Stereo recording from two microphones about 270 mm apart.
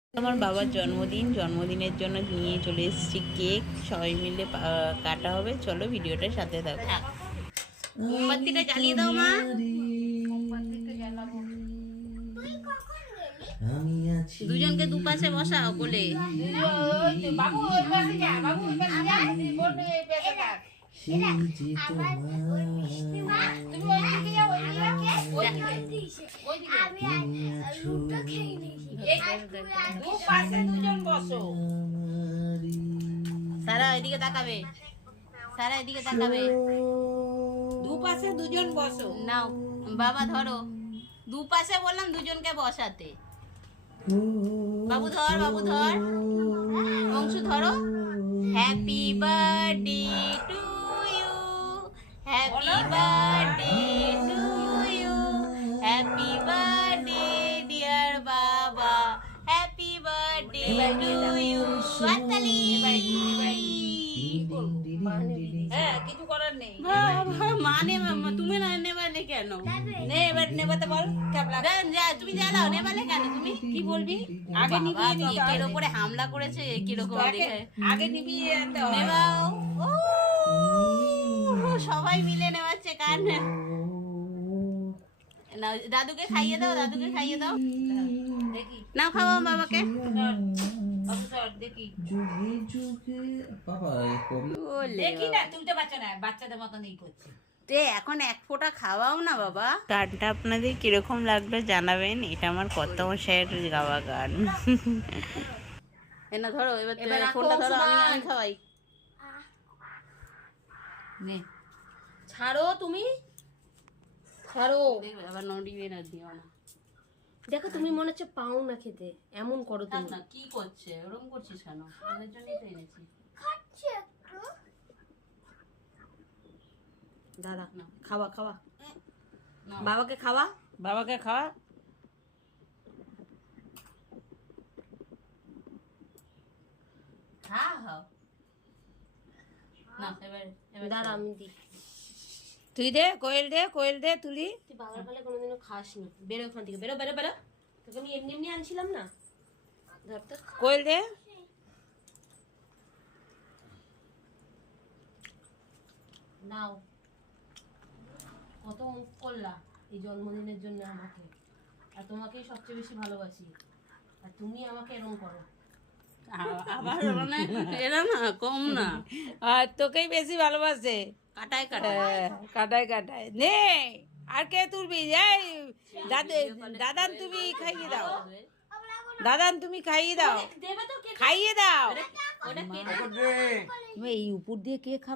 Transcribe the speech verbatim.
আমার বাবার জন্মদিন জন্মদিনের জন্য নিয়ে চলে এসেছি কেক, সবাই মিলে কাটা হবে। চলো ভিডিওটার সাথে থাকো। মোমবাতিটা জ্বালিয়ে দাও মা। দুজনকে দুপাশে বসাও কোলে। সারা এদিকে তাকাবে, সারা এদিকে তাকাবে। দুপাশে দুজন বসো। নাও বাবা ধরো, দুপাশে বললাম দুজনকে বসাতে। বাবু ধর, বাবু ধর, অংশু ধরো। Happy birthday to you, happy birthday to you, happy birthday dear বাবা, হ্যাপি বার্থডে টু ইউ। হাততালি। হ্যাঁ কিছু করার নেই। মানে তুমি না নেবালে কেন? নে এবার নেবাতে বল। তুমি জানাও নেবালে কেন? তুমি কি বলবি? আগে নিবি, কেকের উপরে হামলা করেছে কিরকম দেখে। আগে নিবি নেবাও। ও সবাই মিলে নেওয়াচ্ছে কান। না দাদুকে খাইয়ে দাও, দাদুকে খাইয়ে দাও। দেখি নাও, খাওয়াও বাবাকে। এখন এক ফোঁটা খাওয়াও না বাবা। গানটা আপনাদের কিরকম লাগলো জানাবেন। এটা আমার কর্তামশাইয়ের গাওয়া গান। না ধরো এবার ফোনটা ধরো, আমি খাওয়াই। ছাড়ো তুমি, ছাড়ো। আবার নড়িয়ে না দিও না। দেখো তুমি মনে হচ্ছে পাও না খেতে, এমন করো তুমি। না কি করছে ওরকম করছিস কেন? আমার জন্যই তো এনেছি। খাচ্ছি একটু। দাদা না খাওয়া, খাওয়া। বাবাকে খাওয়া, বাবাকে খাওয়া। হ্যাঁ হ্যাঁ না এবার এবার দাদা আমি দি। তুই দে, কোয়েল দে, কোয়েল দে তুলি। তুই বাবার গালে কোনোদিনও খাস নি। বেরো ওখান থেকে, বেরো বেরো বেরো। তোকে আমি এমনি এমনি আনছিলাম না। ধর তো কোয়েল দে। নাও কত মুখ করলা এই জন্মদিনের জন্য আমাকে, আর তোমাকেই সবচেয়ে বেশি ভালোবাসি, আর তুমি আমাকে এরকম করো। আবার এরা না কম না, আর তোকেই বেশি ভালোবাসে। কাটায় কাটায় কাটায় কাটায় নে। আর কে তুলবি? এই দাদা, দাদান তুমি খাইয়ে দাও, দাদান তুমি খাইয়ে দাও, খাইয়ে দাও। এই উপর দিয়ে কে খাবে?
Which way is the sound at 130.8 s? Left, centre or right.
Right.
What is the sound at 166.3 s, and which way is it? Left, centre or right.
Speech, centre.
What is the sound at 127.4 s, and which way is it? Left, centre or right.
A woman's voice, centre.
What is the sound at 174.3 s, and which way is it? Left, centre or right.
Speech, centre.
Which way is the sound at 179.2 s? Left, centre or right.
Centre.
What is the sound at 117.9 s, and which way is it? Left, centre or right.
A woman's voice, centre.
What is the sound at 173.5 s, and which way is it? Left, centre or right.
Speech, right.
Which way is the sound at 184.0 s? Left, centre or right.
Centre.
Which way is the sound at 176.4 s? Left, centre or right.
Centre.